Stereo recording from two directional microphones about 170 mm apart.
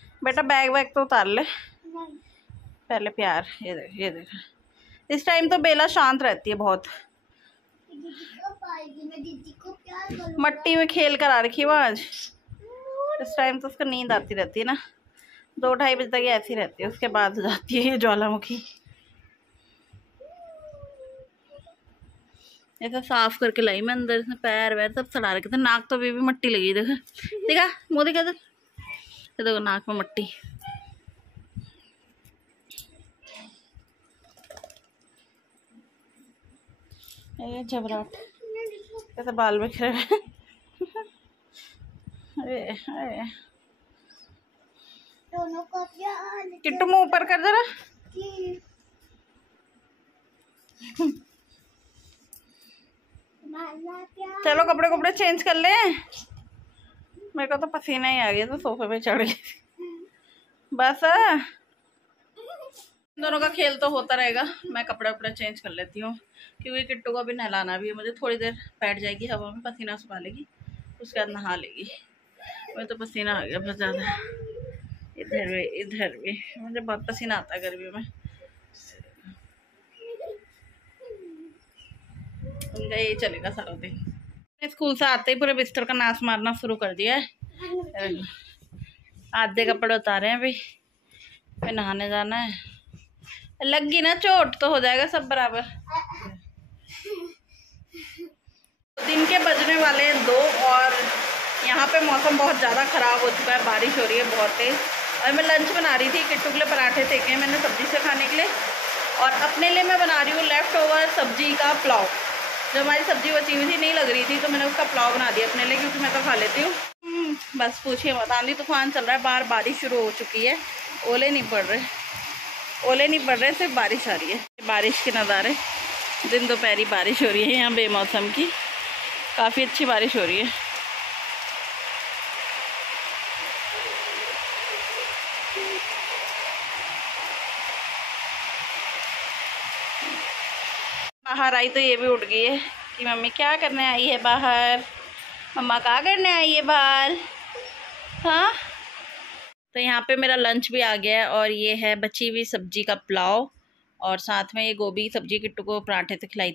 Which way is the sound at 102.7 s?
5° right (ahead or behind).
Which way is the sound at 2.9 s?
Centre (ahead or behind).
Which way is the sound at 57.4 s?
5° right (ahead or behind).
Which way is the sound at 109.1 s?
5° right (ahead or behind).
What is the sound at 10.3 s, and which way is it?
A woman's voice, centre (ahead or behind).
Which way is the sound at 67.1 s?
Centre (ahead or behind).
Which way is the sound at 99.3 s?
Centre (ahead or behind).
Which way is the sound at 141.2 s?
5° right (ahead or behind).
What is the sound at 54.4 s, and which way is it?
A woman's voice, 5° right (ahead or behind).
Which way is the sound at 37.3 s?
5° left (ahead or behind).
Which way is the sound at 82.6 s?
5° right (ahead or behind).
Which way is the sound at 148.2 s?
5° right (ahead or behind).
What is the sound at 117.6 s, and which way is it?
Speech, 5° right (ahead or behind).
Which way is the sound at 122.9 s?
10° right (ahead or behind).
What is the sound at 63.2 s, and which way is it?
A woman's voice, centre (ahead or behind).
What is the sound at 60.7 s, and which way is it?
A woman's voice, 5° right (ahead or behind).